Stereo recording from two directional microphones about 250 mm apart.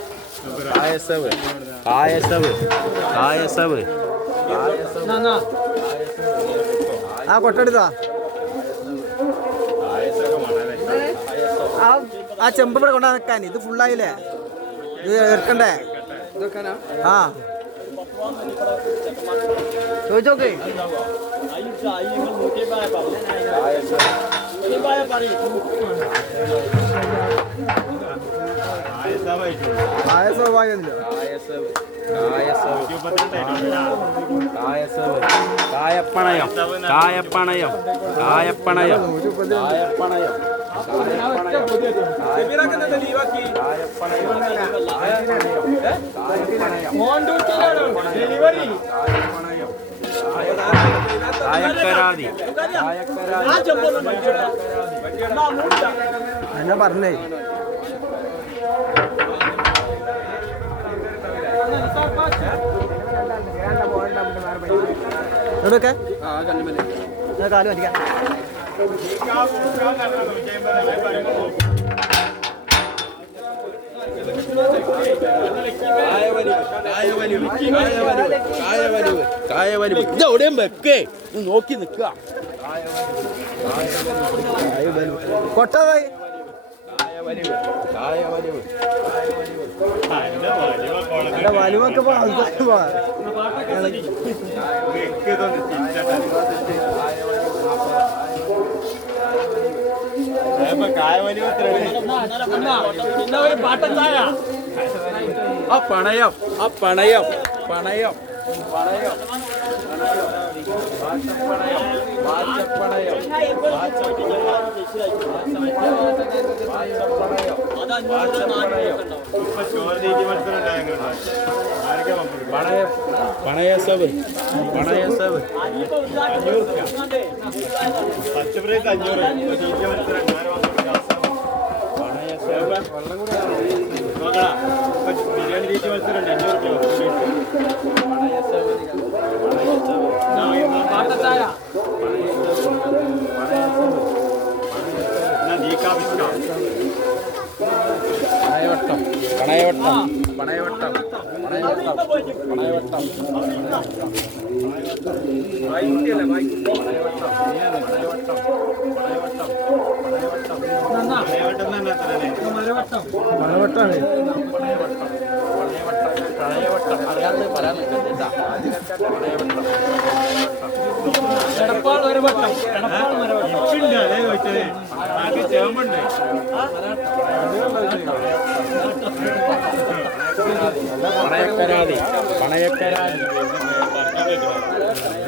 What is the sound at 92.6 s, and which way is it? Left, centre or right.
A man's voice, right.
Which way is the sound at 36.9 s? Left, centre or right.
Centre.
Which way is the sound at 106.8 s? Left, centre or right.
Right.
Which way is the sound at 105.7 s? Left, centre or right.
Centre.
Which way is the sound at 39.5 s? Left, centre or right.
Centre.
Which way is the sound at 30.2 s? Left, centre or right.
Right.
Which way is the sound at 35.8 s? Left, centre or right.
Centre.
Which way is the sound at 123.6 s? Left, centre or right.
Right.